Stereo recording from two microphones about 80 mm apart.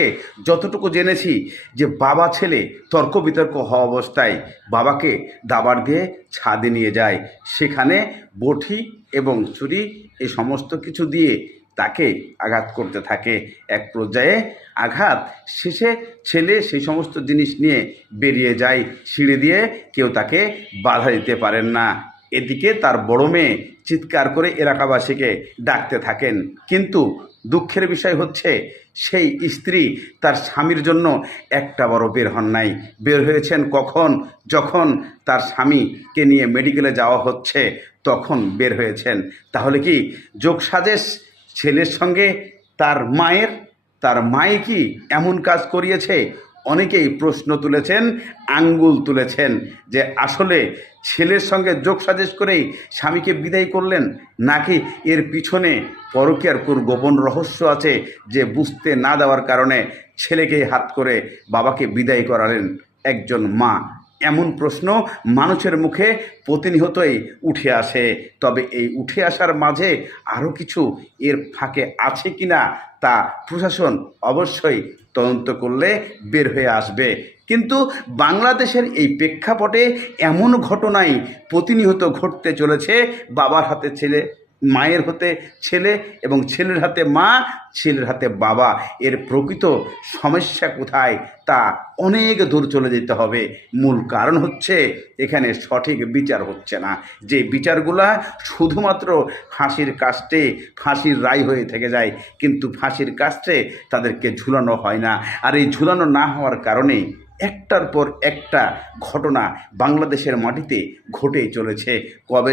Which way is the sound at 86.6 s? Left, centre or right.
Right.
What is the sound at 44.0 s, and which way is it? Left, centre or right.
Speech, right.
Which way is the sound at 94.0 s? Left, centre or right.
Right.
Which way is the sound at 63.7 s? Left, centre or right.
Right.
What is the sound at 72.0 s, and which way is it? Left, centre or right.
Speech, right.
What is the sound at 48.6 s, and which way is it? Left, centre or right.
A man's voice, right.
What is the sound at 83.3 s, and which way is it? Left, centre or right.
A man's voice, right.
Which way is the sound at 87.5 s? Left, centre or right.
Right.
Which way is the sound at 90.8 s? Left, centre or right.
Right.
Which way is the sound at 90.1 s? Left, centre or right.
Right.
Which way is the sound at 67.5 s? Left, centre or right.
Right.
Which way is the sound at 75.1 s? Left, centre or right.
Right.